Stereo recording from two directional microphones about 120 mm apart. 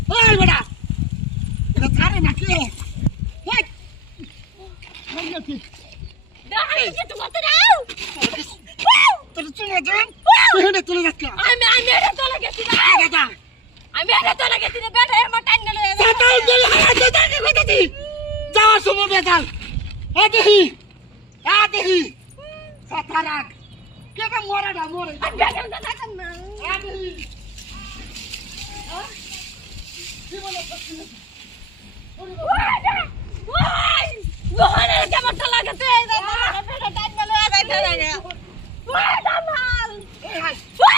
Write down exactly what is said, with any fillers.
এই বেটা এটা ছাড়ে না কে ওই আমি আছি দাঁড়াই যে তুমি তো দাও তোর চলে যান হেডে চলে যাস আমি আমি এটা চলে গেছি না দাদা আমি এটা চলে গেছি রে বেটা আমার টাইম গেল সাতাল দিল হাতে দাঁড়ি বেটাছি যাও সময় বেটাল এ দেখি আ দেখি সাতারাক কে কা মোরা দা মোরে আ বেটা না কান না আ দেখি আ কি বলে পছন্দ ওই ওই ওখানে কেমন লাগাতে দাদা বেটা টাইম গেল আইতা না ওই দামাল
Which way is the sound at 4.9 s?
40° left (ahead or behind).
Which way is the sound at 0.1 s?
40° left (ahead or behind).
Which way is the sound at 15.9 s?
45° left (ahead or behind).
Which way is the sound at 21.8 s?
30° left (ahead or behind).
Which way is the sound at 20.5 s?
50° left (ahead or behind).